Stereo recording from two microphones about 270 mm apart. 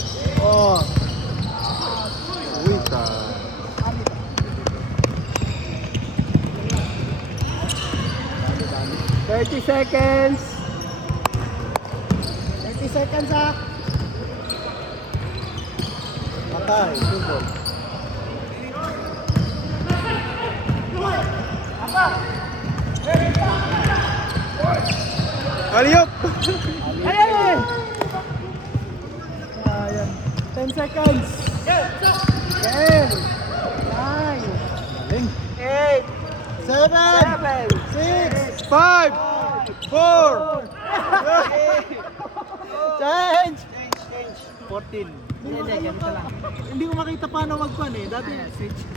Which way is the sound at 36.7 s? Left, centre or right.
Left.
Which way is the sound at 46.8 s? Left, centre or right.
Centre.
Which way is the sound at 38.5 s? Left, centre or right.
Centre.